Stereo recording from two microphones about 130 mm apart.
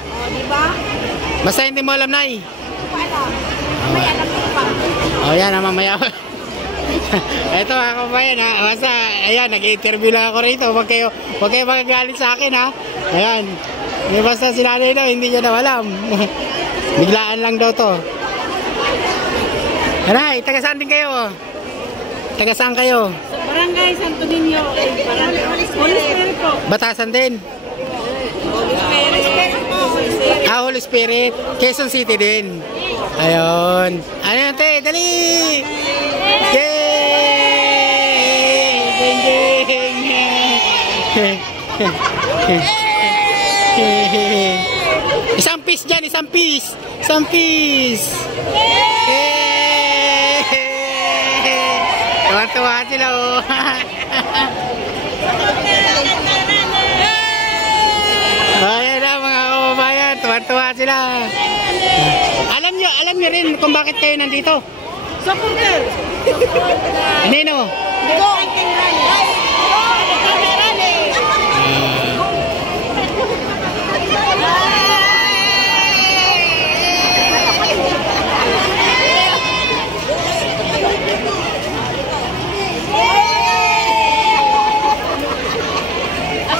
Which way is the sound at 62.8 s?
75° left (ahead or behind).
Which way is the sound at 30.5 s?
30° left (ahead or behind).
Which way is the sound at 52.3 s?
25° left (ahead or behind).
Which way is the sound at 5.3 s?
35° left (ahead or behind).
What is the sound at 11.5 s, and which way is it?
Speech, 70° left (ahead or behind).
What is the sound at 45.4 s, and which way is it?
A woman's voice, 45° left (ahead or behind).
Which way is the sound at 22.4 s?
40° left (ahead or behind).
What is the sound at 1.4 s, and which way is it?
A man's voice, 35° left (ahead or behind).